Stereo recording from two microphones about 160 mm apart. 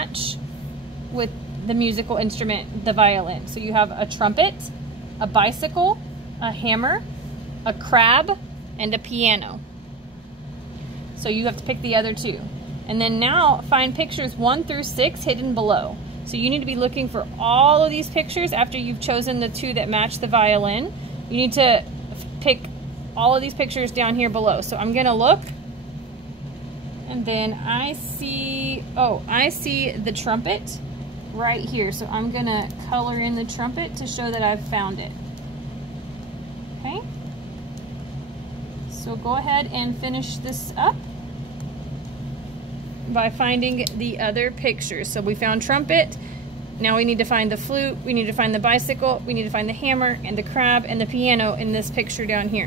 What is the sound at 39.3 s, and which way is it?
Speech, 30° right (ahead or behind).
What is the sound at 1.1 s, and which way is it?
A woman's voice, 35° right (ahead or behind).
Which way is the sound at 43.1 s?
55° right (ahead or behind).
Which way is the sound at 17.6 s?
40° right (ahead or behind).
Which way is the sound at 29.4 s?
65° right (ahead or behind).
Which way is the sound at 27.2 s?
40° right (ahead or behind).